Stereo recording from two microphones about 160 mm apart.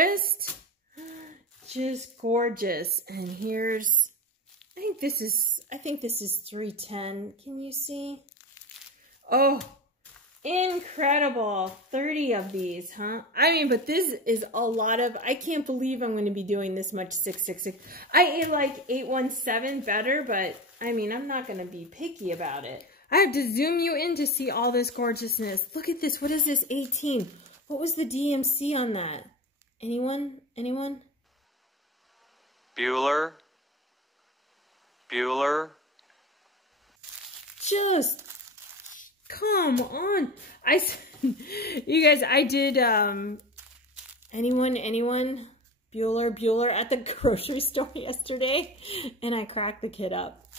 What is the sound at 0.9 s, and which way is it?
Speech, 50° right (ahead or behind).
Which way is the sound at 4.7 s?
70° right (ahead or behind).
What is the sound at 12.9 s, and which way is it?
Speech, 65° right (ahead or behind).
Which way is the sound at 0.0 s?
60° right (ahead or behind).